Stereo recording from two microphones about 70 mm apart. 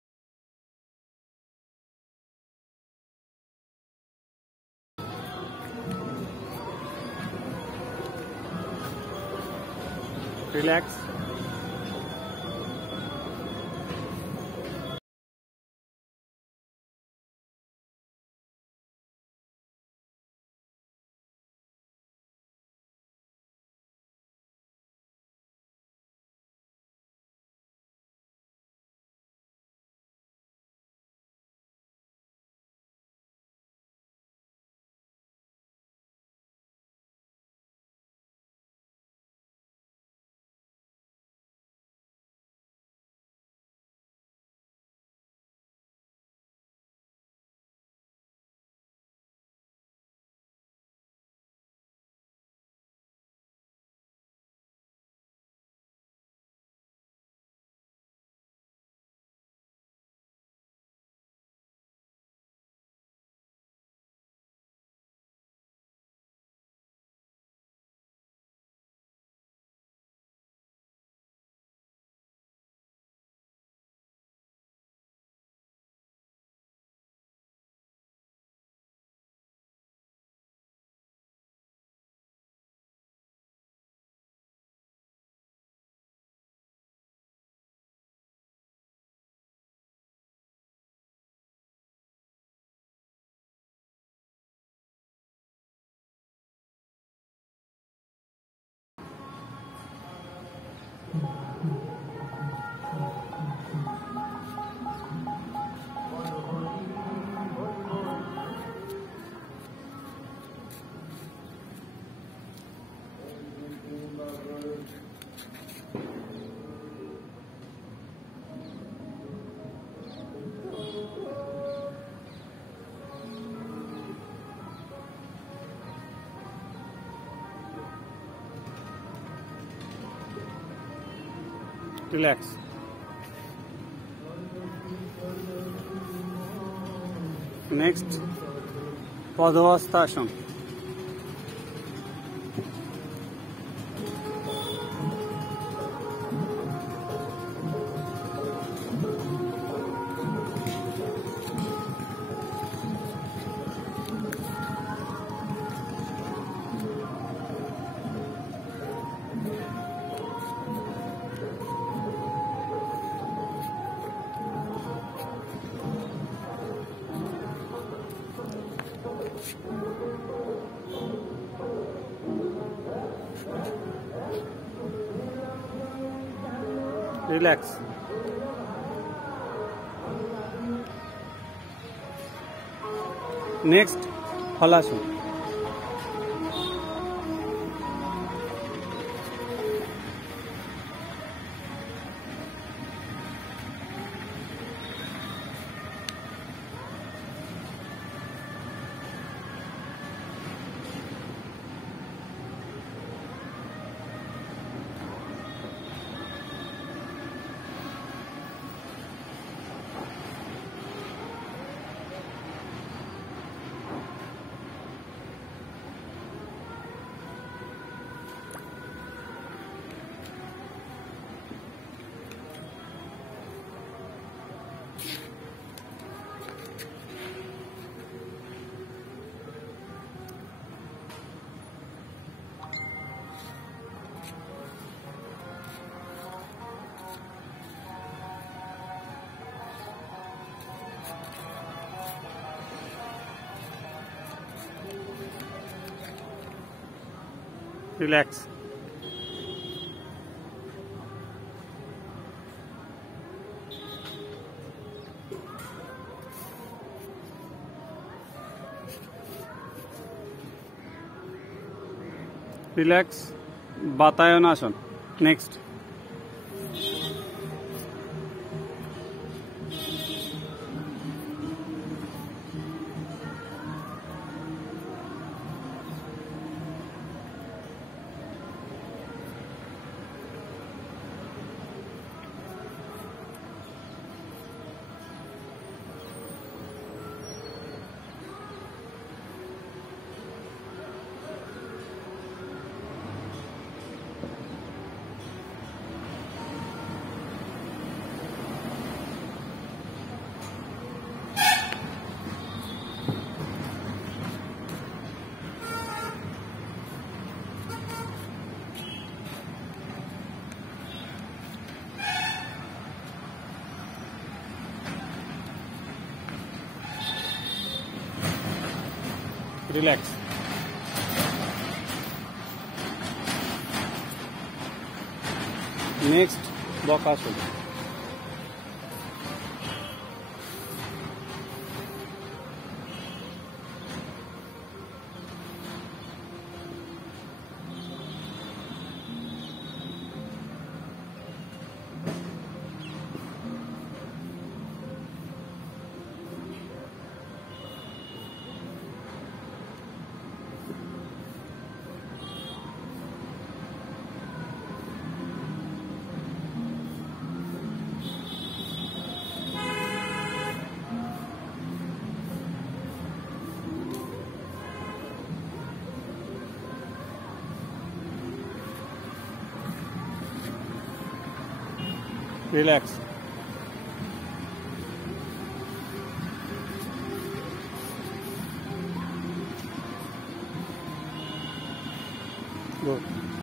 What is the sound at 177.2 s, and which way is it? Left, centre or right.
A man's voice, right.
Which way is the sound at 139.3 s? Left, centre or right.
Right.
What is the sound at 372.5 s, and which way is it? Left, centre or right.
Speech, right.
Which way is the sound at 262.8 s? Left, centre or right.
Centre.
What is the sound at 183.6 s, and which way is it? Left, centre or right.
Speech, right.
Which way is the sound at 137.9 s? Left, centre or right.
Right.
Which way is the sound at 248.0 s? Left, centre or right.
Centre.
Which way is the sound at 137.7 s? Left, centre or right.
Right.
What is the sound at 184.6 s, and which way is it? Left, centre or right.
A man's voice, right.